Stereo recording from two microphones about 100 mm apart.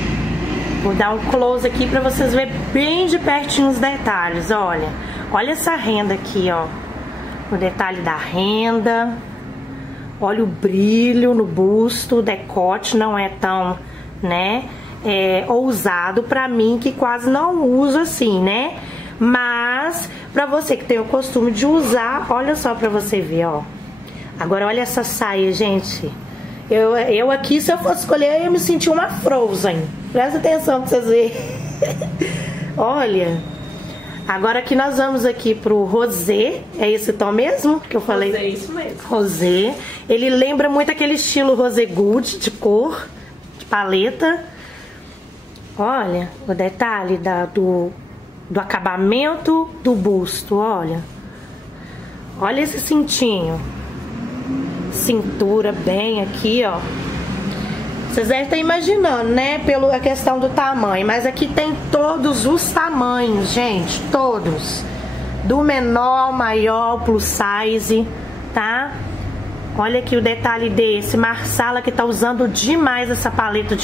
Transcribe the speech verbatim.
Vou dar um close aqui pra vocês verem bem de pertinho os detalhes, olha. Olha essa renda aqui, ó. O detalhe da renda. Olha o brilho no busto, o decote não é tão, né, é, ousado pra mim, que quase não uso assim, né? Mas, pra você que tem o costume de usar, olha só pra você ver, ó. Agora, olha essa saia, gente. Eu, eu aqui, se eu fosse escolher, eu me senti uma Frozen. Presta atenção pra vocês verem. Olha. Agora aqui nós vamos aqui pro rosé. É esse tom mesmo que eu falei? Rosé, isso mesmo. Rosé. Ele lembra muito aquele estilo rosé gold de cor, de paleta. Olha o detalhe da, do, do acabamento do busto, olha. Olha esse cintinho. Cintura bem aqui, ó. Vocês devem estar imaginando, né, pela questão do tamanho, mas aqui tem todos os tamanhos, gente, todos. Do menor, maior, plus size, tá? Olha aqui o detalhe desse, Marsala que tá usando demais essa paleta de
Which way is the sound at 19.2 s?
20° left (ahead or behind).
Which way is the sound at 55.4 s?
20° left (ahead or behind).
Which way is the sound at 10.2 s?
20° left (ahead or behind).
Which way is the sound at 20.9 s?
10° left (ahead or behind).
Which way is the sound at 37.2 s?
10° left (ahead or behind).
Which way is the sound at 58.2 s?
10° left (ahead or behind).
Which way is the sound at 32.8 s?
20° left (ahead or behind).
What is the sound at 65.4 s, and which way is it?
A woman's voice, 10° left (ahead or behind).